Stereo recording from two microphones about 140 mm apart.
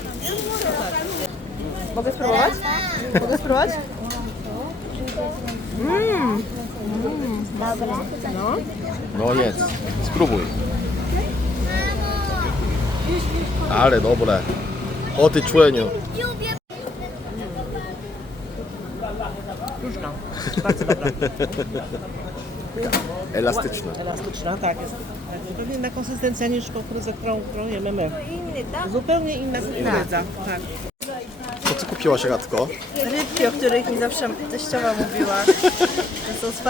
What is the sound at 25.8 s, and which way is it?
Speech, 65° right (ahead or behind).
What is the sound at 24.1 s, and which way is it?
Speech, 35° right (ahead or behind).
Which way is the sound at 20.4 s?
25° left (ahead or behind).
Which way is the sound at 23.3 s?
20° left (ahead or behind).